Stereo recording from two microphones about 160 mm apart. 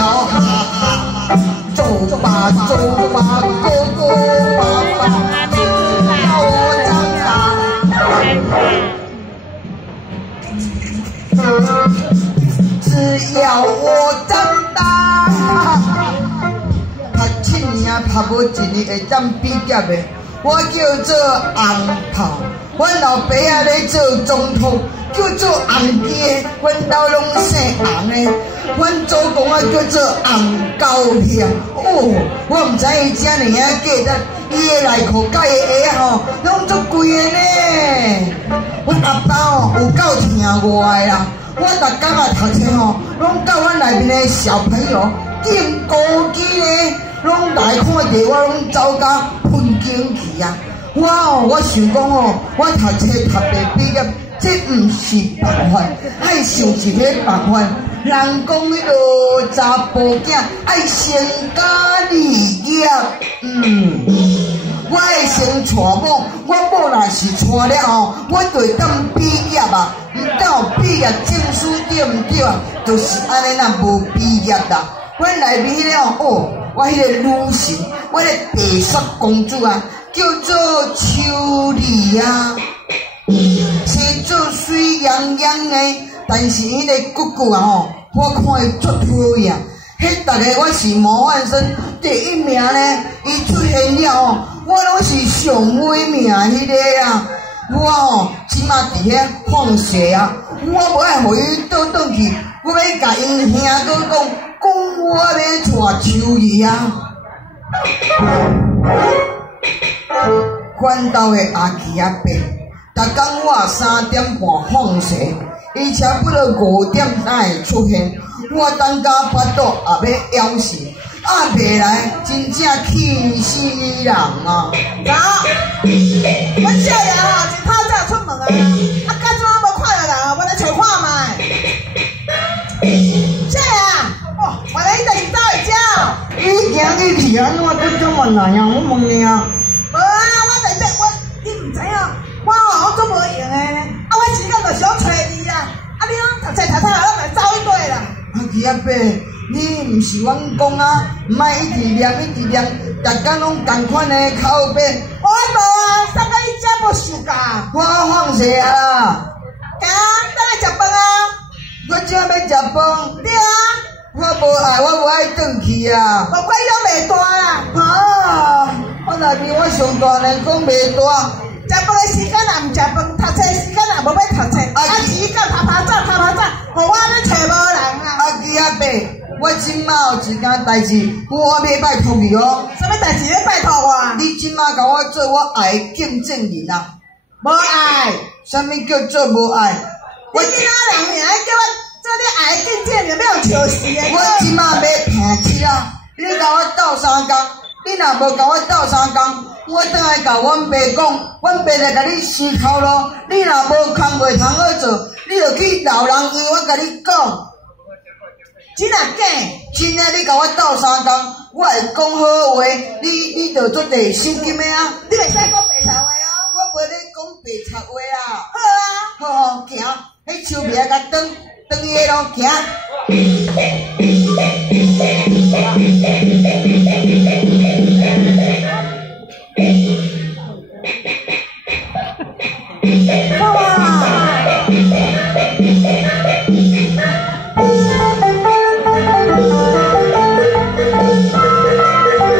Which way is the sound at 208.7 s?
20° right (ahead or behind).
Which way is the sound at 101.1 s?
20° right (ahead or behind).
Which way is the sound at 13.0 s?
20° right (ahead or behind).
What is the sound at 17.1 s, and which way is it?
Music, 20° right (ahead or behind).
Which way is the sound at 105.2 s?
20° right (ahead or behind).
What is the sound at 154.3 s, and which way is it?
Child singing, 20° right (ahead or behind).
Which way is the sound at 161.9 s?
20° right (ahead or behind).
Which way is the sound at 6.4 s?
20° right (ahead or behind).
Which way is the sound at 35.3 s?
20° right (ahead or behind).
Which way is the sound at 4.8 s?
55° right (ahead or behind).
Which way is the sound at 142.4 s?
20° right (ahead or behind).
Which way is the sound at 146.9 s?
20° right (ahead or behind).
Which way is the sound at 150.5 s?
20° right (ahead or behind).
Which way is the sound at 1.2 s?
15° left (ahead or behind).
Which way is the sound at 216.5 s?
20° right (ahead or behind).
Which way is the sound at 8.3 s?
55° right (ahead or behind).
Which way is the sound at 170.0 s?
20° right (ahead or behind).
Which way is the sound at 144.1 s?
20° right (ahead or behind).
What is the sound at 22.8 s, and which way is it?
Speech, 20° right (ahead or behind).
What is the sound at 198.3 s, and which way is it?
Music, 20° right (ahead or behind).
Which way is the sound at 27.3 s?
20° right (ahead or behind).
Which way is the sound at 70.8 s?
20° right (ahead or behind).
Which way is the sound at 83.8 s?
20° right (ahead or behind).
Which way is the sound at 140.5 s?
25° right (ahead or behind).